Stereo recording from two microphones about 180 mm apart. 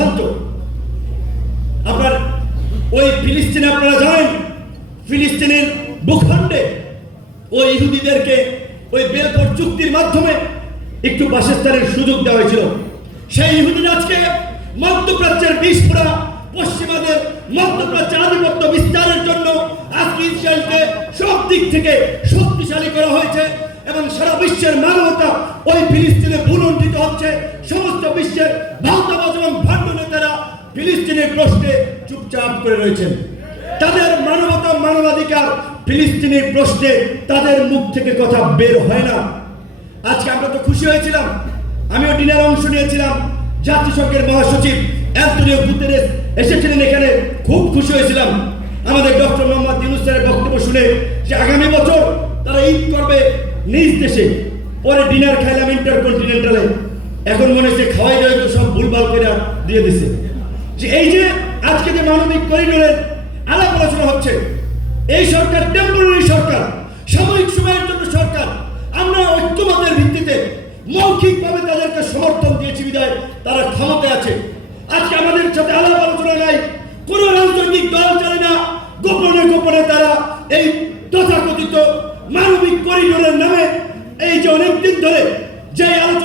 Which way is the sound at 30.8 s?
50° right (ahead or behind).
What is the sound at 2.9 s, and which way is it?
Speech, 55° right (ahead or behind).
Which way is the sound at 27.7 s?
55° right (ahead or behind).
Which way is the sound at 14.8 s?
50° right (ahead or behind).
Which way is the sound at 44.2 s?
55° right (ahead or behind).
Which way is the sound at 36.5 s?
50° right (ahead or behind).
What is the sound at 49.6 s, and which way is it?
A man's voice, 55° right (ahead or behind).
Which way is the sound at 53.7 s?
50° right (ahead or behind).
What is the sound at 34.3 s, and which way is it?
A man's voice, 50° right (ahead or behind).